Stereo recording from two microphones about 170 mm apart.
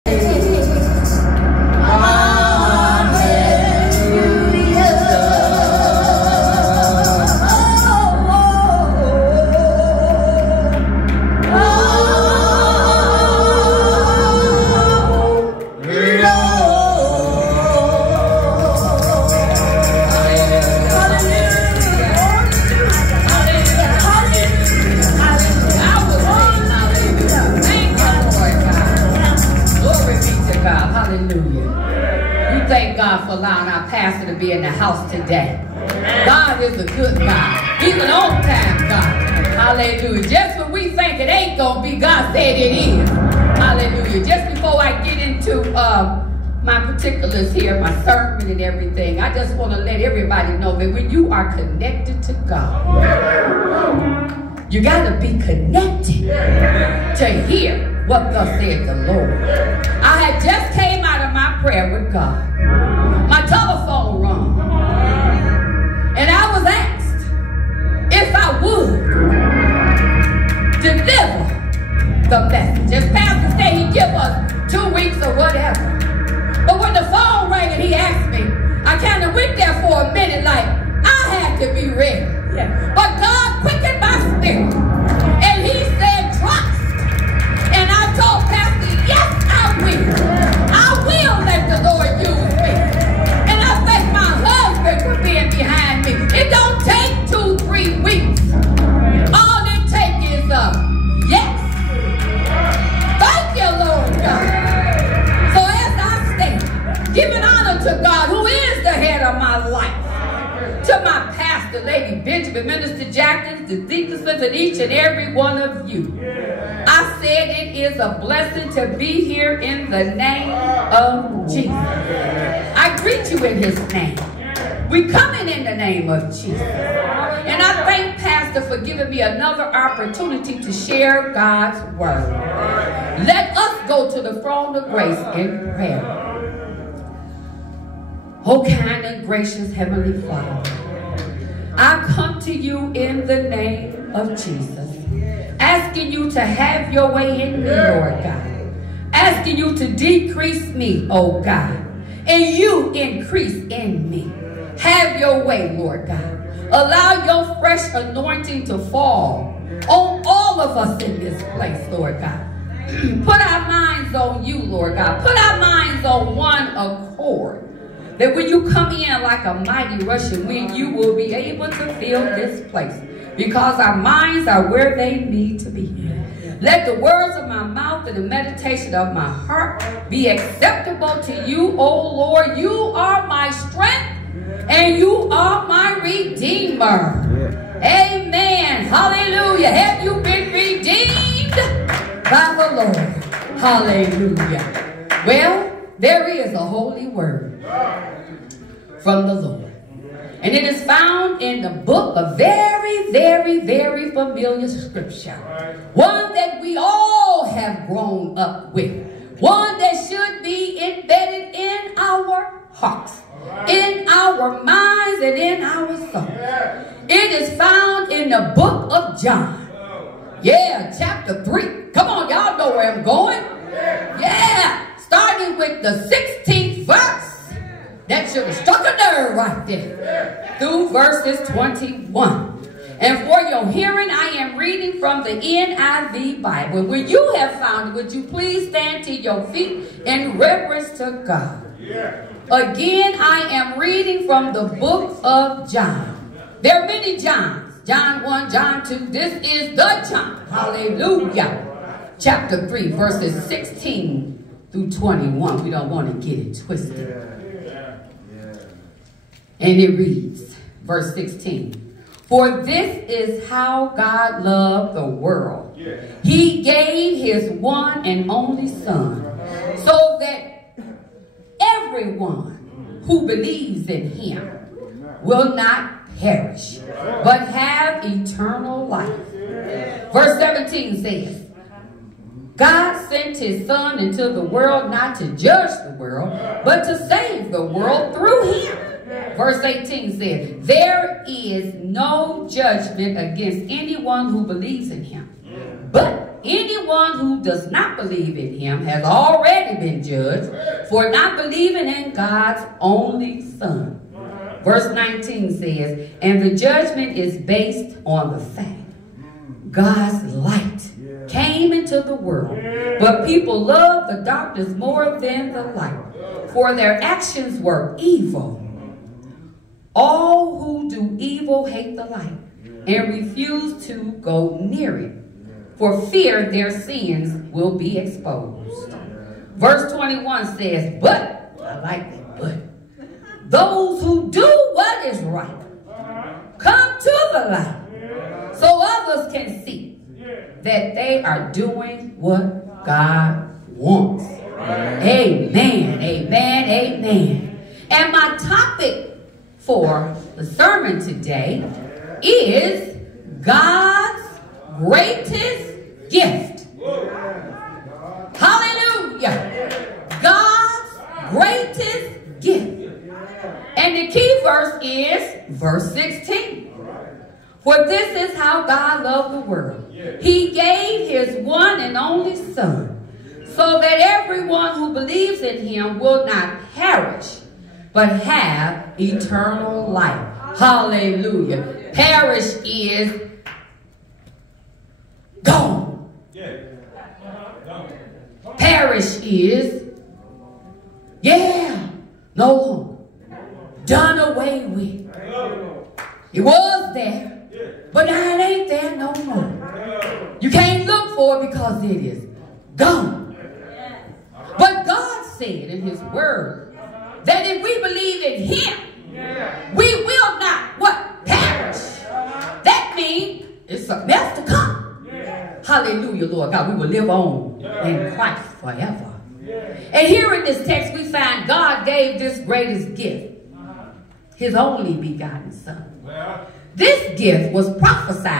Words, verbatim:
For allowing our pastor to be in the house today. God is a good God. He's an on-time God. Hallelujah. Just when we think it ain't gonna be, God said it is. Hallelujah. Just before I get into uh, my particulars here, my sermon and everything, I just want to let everybody know that when you are connected to God, you got to be connected to hear what thus said the Lord. I had just came out of my prayer with God. My telephone rung, and I was asked if I would deliver the message. As Pastor said, he give us two weeks or whatever. But when the phone rang and he asked me, I kind of went there for a minute like I had to be ready. Yeah. But God quickened my spirit, and he said, trust. And I told Pastor, yes, I will. I will let the Lord use me. For being behind me. It don't take two, three weeks. All it takes is a yes. Thank you, Lord God. So as I stand, giving honor to God, who is the head of my life, to my pastor, Lady Benjamin, Minister Jackson, the deacons, and each and every one of you, I said it is a blessing to be here in the name of Jesus. I greet you in his name. We coming in the name of Jesus. And I thank Pastor for giving me another opportunity to share God's word. Let us go to the throne of grace in prayer. Oh, kind and gracious Heavenly Father, I come to you in the name of Jesus, asking you to have your way in me, Lord God. Asking you to decrease me, oh God, and you increase in me. Have your way, Lord God. Allow your fresh anointing to fall on all of us in this place, Lord God. Put our minds on you, Lord God. Put our minds on one accord. That when you come in like a mighty rushing wind, you will be able to fill this place. Because our minds are where they need to be. Let the words of my mouth and the meditation of my heart be acceptable to you, O Lord. You are my strength. And you are my Redeemer. Yeah. Amen. Hallelujah. Have you been redeemed by the Lord? Hallelujah. Well, there is a holy word from the Lord. And it is found in the book of very, very, very familiar scripture. One that we all have grown up with. One that should be embedded in our hearts, in our minds, and in our soul. It is found in the book of John. Yeah, chapter three. Come on, y'all know where I'm going. Yeah, starting with the sixteenth verse. That should have struck a nerve right there. Through verses twenty-one. And for your hearing, I am reading from the N I V Bible. When you have found it, would you please stand to your feet in reverence to God? Again, I am reading from the book of John. There are many Johns. John one, John two. This is the John. Hallelujah. Chapter three, verses sixteen through twenty-one. We don't want to get it twisted. And it reads, verse sixteen. For this is how God loved the world. He gave his one and only Son, so that everyone who believes in him will not perish, but have eternal life. Verse seventeen says, God sent his Son into the world not to judge the world, but to save the world through him. Verse eighteen says, there is no judgment against anyone who believes in him. But anyone who does not believe in him has already been judged for not believing in God's only Son. Verse nineteen says, and the judgment is based on the fact God's light came into the world, but people love the darkness more than the light, for their actions were evil. All who do evil hate the light and refuse to go near it, for fear their sins will be exposed. Verse twenty-one says, but, I like that, but, those who do what is right come to the light, so others can see that they are doing what God wants. Amen, amen, amen. And my topic for the sermon today is God's greatest gift. Hallelujah. God's greatest gift. And the key verse is verse sixteen. For this is how God loved the world. He gave his one and only Son, so that everyone who believes in him will not perish, but have eternal life. Hallelujah. Perish is gone. Perish is, yeah, no longer. Done away with. It was there, but now it ain't there no more. You can't look for it because it is gone. But God said in his word that if we believe in him, we will not, what? Perish. That means it's something else to come. Hallelujah, Lord God. We will live on in Christ forever. And here in this text, we find God gave this greatest gift, his only begotten Son. This gift was prophesied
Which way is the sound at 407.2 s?
35° left (ahead or behind).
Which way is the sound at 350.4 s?
35° left (ahead or behind).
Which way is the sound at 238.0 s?
30° left (ahead or behind).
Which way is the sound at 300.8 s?
35° left (ahead or behind).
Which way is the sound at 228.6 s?
30° left (ahead or behind).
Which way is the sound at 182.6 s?
30° left (ahead or behind).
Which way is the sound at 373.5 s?
35° left (ahead or behind).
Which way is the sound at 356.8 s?
45° right (ahead or behind).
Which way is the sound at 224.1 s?
30° left (ahead or behind).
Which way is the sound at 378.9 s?
35° left (ahead or behind).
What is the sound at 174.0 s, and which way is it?
A woman's voice, 35° left (ahead or behind).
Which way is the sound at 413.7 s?
35° left (ahead or behind).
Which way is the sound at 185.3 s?
30° left (ahead or behind).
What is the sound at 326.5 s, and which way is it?
Speech, 35° left (ahead or behind).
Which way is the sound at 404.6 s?
35° left (ahead or behind).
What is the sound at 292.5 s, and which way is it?
Speech, 30° left (ahead or behind).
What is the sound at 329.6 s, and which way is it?
A man's voice, 35° left (ahead or behind).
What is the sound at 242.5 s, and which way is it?
A woman's voice, 30° left (ahead or behind).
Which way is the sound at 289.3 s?
30° left (ahead or behind).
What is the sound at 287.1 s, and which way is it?
Speech, 30° left (ahead or behind).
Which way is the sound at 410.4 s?
35° left (ahead or behind).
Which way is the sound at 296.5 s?
35° left (ahead or behind).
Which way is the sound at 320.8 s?
35° left (ahead or behind).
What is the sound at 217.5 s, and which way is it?
Speech, 30° left (ahead or behind).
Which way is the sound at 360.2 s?
35° left (ahead or behind).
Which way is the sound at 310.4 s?
35° left (ahead or behind).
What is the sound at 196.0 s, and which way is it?
Speech, 30° left (ahead or behind).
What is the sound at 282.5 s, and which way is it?
Speech, 30° left (ahead or behind).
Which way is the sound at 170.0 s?
35° left (ahead or behind).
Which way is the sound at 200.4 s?
35° left (ahead or behind).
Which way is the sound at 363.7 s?
35° left (ahead or behind).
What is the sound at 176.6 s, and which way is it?
A woman's voice, 35° left (ahead or behind).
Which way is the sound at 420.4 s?
40° left (ahead or behind).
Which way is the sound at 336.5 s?
35° left (ahead or behind).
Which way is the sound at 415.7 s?
35° left (ahead or behind).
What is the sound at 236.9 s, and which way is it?
A woman's voice, 30° left (ahead or behind).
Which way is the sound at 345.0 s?
35° left (ahead or behind).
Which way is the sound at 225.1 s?
30° left (ahead or behind).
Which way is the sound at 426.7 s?
40° left (ahead or behind).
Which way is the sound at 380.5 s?
35° left (ahead or behind).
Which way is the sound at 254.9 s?
30° left (ahead or behind).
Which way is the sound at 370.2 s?
35° left (ahead or behind).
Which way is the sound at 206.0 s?
30° left (ahead or behind).